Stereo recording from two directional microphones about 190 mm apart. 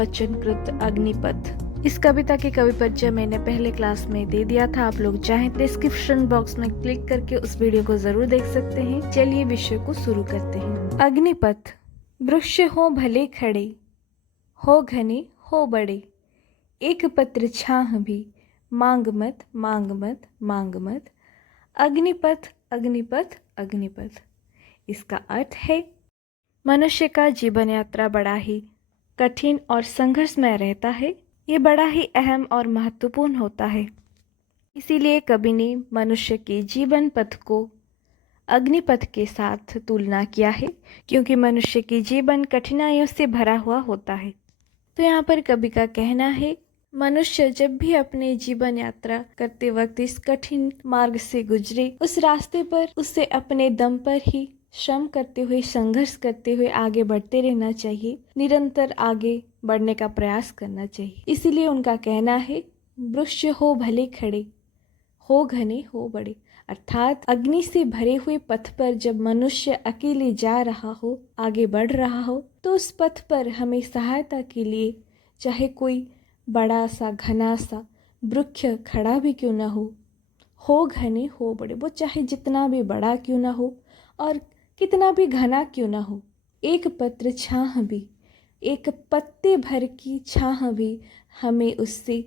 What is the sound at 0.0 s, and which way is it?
A woman's voice, 40° left (ahead or behind).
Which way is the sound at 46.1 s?
45° left (ahead or behind).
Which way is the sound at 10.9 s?
45° left (ahead or behind).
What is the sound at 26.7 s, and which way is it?
A woman's voice, 45° left (ahead or behind).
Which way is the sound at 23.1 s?
25° left (ahead or behind).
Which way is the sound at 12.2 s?
35° left (ahead or behind).